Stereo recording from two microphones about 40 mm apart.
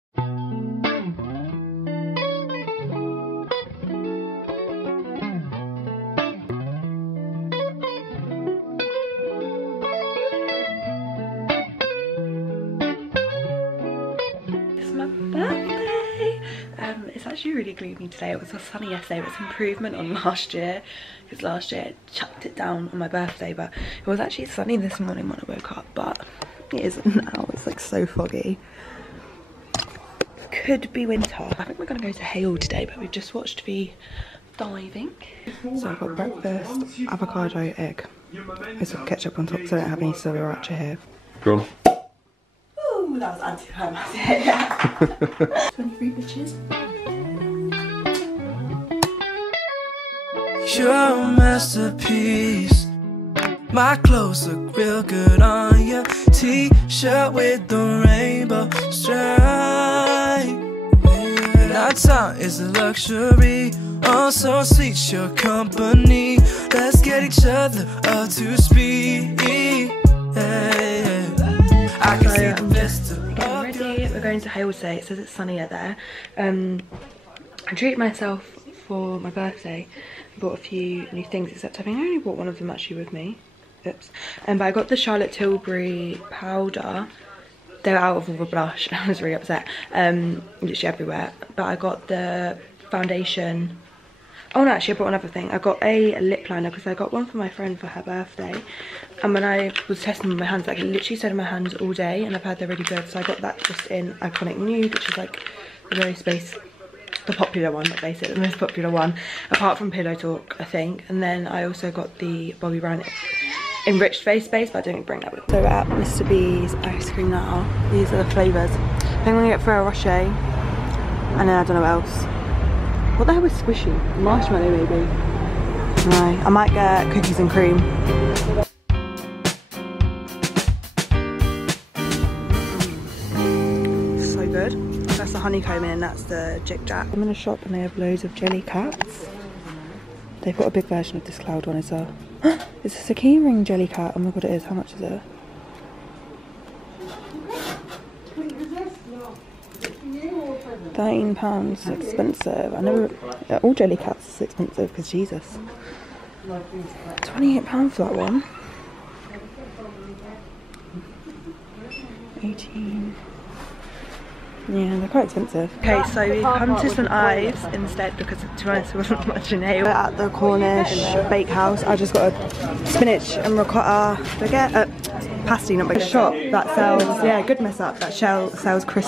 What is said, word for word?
It's actually really gloomy today. It was so sunny yesterday. It was improvement on last year, because last year it chucked it down on my birthday, but it was actually sunny this morning when I woke up, but it isn't now. It's like so foggy. Could be winter. I think we're gonna go to Hale today, but we've just watched the diving. So I've got breakfast, avocado, egg. There's some ketchup on top, so I don't have any sriracha here. Go on. Ooh, that was anticlimactic. twenty-three bitches. You're a masterpiece. My clothes look real good on your t-shirt with the rainbow stripe. Nighttime is a luxury. Oh, so sweet your company. Let's get each other up to speed. Yeah. I can so see the best of ready. We're going to Hale today. It says it's sunny out there. Um, I treated myself for my birthday. Bought a few new things, except I think I only bought one of them actually with me. Oops. Um, but I got the Charlotte Tilbury powder. They were out of all the blush and I was really upset. Um, literally everywhere. But I got the foundation. Oh no, actually I bought another thing. I got a lip liner because I got one for my friend for her birthday. And when I was testing them on my hands, like it literally stayed on my hands all day and I've heard they're really good. So I got that just in Iconic Nude, which is like the most base, the popular one, not basic, the most popular one, apart from Pillow Talk, I think. And then I also got the Bobbi Brown Enriched Face Base, but I don't bring that with me. So we're at Mister B's ice cream now. These are the flavours. I think I'm gonna get Ferrero Rocher, and then I don't know what else. What the hell is squishy? Marshmallow maybe? No, I might get cookies and cream. So good. That's the honeycomb and that's the Jig Jack. I'm in a shop and they have loads of jelly cats. They've got a big version of this cloud one as well. It's a key ring jelly cat. Oh my god, it is. How much is it? thirteen pounds. Expensive. I never. Yeah, all jelly cats are expensive because Jesus. twenty-eight pounds for that one. eighteen. Yeah, they're quite expensive. Okay, so we've come to Saint Ives instead because to be honest there wasn't much in Hale. We're at the Cornish Bakehouse. I just got a spinach and ricotta baguette, uh, pasty, not baguette, shop that sells, yeah, good mess up, that shell sells crisps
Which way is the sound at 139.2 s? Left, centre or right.
Centre.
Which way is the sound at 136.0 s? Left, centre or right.
Right.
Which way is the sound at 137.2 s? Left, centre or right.
Centre.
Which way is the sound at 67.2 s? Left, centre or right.
Centre.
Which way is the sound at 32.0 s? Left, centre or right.
Left.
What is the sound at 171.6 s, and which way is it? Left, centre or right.
Speech, centre.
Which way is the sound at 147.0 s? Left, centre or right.
Centre.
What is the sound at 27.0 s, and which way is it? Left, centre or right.
Speech, left.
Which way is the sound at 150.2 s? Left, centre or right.
Centre.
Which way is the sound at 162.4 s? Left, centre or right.
Centre.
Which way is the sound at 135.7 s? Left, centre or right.
Right.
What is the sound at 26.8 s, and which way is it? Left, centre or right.
Speech, left.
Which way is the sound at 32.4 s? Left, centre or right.
Centre.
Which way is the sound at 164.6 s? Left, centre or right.
Centre.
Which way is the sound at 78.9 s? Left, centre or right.
Centre.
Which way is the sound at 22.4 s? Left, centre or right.
Centre.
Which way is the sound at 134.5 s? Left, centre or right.
Right.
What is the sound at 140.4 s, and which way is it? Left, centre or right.
A woman's voice, centre.